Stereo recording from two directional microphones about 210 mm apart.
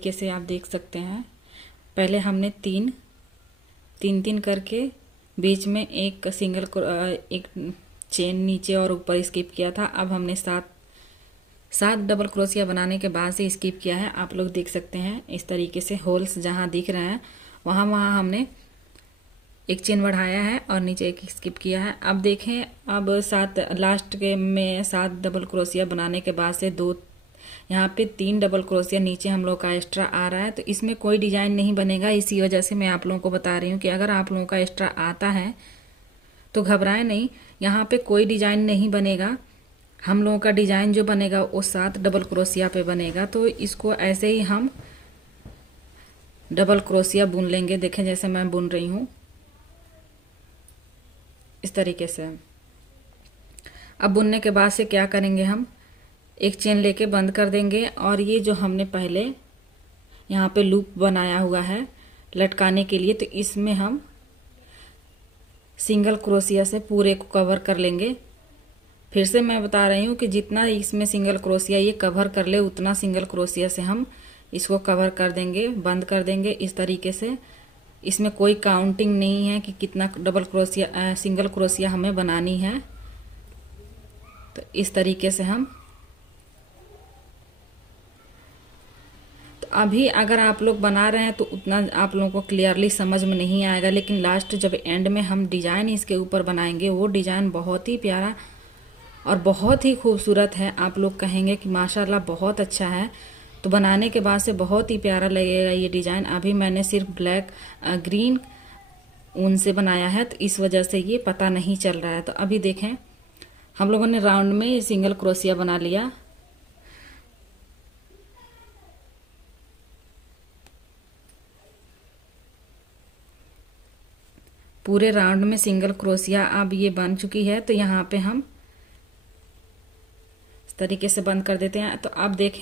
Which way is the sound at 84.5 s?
35° right (ahead or behind).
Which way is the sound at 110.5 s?
35° right (ahead or behind).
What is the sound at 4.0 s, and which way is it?
Speech, 30° right (ahead or behind).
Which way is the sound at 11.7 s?
45° right (ahead or behind).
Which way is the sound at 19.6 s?
45° right (ahead or behind).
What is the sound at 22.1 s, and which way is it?
Speech, 45° right (ahead or behind).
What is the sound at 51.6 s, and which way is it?
Speech, 40° right (ahead or behind).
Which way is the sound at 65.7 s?
35° right (ahead or behind).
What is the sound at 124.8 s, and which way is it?
A woman's voice, 45° right (ahead or behind).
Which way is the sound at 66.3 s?
35° right (ahead or behind).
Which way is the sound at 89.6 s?
35° right (ahead or behind).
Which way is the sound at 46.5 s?
40° right (ahead or behind).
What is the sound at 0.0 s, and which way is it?
Speech, 30° right (ahead or behind).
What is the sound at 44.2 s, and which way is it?
Speech, 45° right (ahead or behind).